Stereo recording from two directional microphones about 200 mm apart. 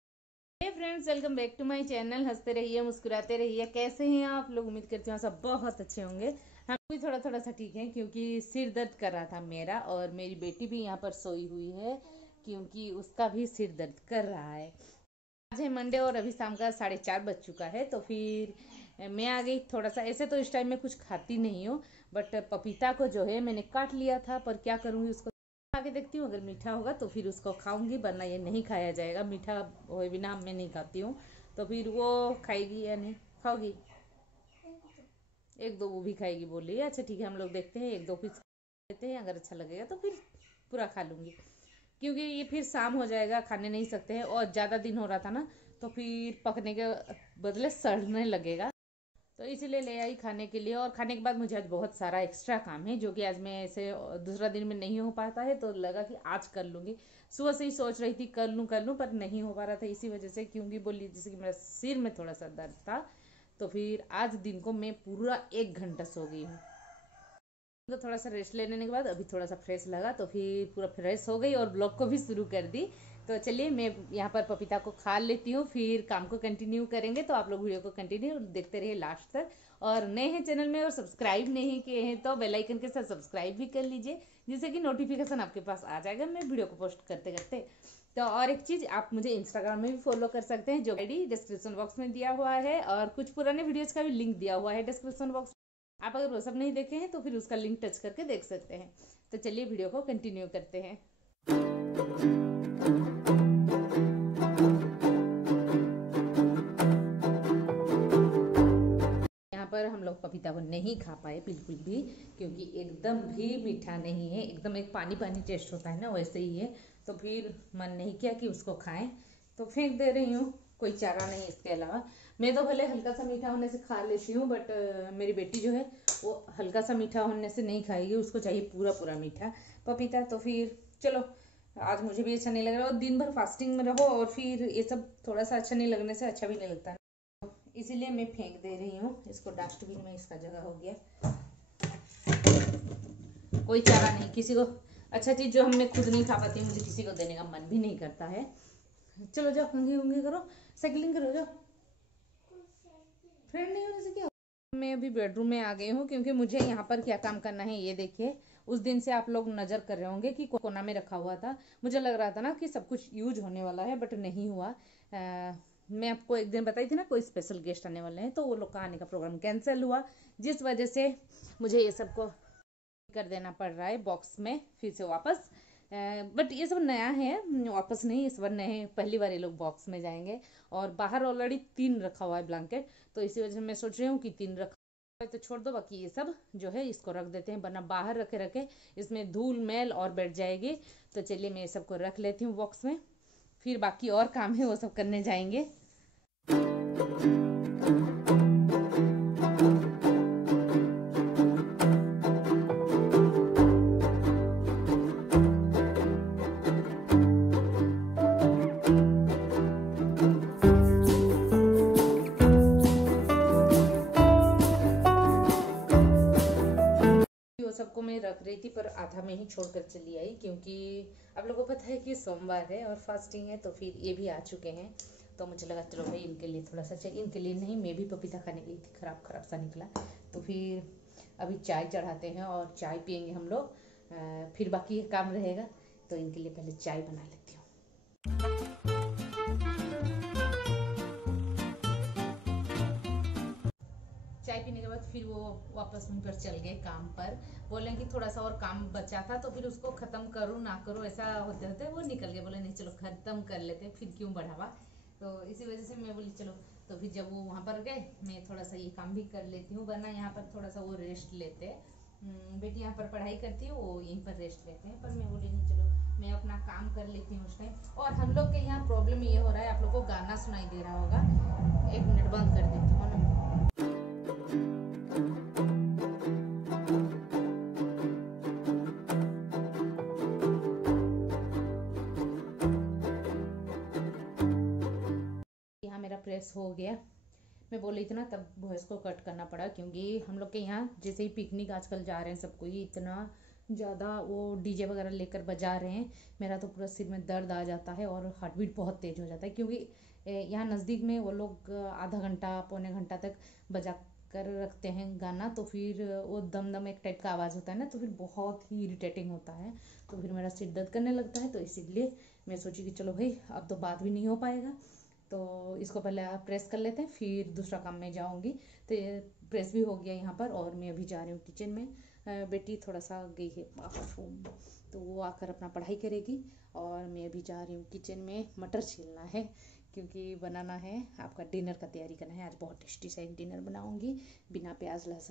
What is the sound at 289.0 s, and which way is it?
Speech, 5° left (ahead or behind).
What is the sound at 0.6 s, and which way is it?
A woman's voice, 5° left (ahead or behind).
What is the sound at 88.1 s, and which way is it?
A woman's voice, 5° left (ahead or behind).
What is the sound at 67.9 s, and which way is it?
A woman's voice, 10° left (ahead or behind).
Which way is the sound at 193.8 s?
Centre (ahead or behind).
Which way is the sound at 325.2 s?
Centre (ahead or behind).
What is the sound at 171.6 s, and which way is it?
A woman's voice, 25° left (ahead or behind).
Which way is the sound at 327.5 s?
Centre (ahead or behind).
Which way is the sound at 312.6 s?
5° left (ahead or behind).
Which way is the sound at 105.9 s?
Centre (ahead or behind).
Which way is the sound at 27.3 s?
30° left (ahead or behind).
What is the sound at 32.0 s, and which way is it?
A woman's voice, 10° left (ahead or behind).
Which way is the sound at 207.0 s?
Centre (ahead or behind).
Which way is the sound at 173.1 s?
5° left (ahead or behind).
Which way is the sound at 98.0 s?
5° left (ahead or behind).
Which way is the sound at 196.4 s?
Centre (ahead or behind).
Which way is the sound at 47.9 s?
Centre (ahead or behind).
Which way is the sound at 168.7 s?
10° left (ahead or behind).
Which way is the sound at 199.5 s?
Centre (ahead or behind).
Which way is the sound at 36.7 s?
10° left (ahead or behind).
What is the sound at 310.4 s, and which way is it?
Speech, centre (ahead or behind).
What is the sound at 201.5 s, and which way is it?
Music, centre (ahead or behind).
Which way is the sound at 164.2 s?
Centre (ahead or behind).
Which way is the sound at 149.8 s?
10° left (ahead or behind).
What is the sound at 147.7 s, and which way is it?
A woman's voice, 5° left (ahead or behind).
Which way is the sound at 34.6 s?
55° left (ahead or behind).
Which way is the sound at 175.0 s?
5° left (ahead or behind).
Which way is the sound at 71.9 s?
5° left (ahead or behind).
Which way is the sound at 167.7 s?
5° left (ahead or behind).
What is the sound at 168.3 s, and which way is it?
Speech, 30° left (ahead or behind).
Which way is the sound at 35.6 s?
10° left (ahead or behind).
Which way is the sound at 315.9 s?
Centre (ahead or behind).